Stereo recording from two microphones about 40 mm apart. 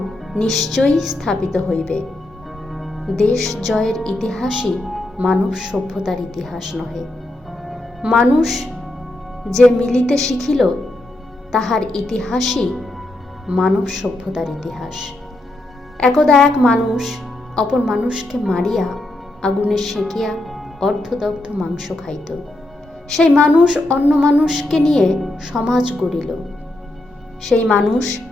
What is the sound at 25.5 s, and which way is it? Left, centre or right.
Speech, centre.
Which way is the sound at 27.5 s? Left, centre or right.
Centre.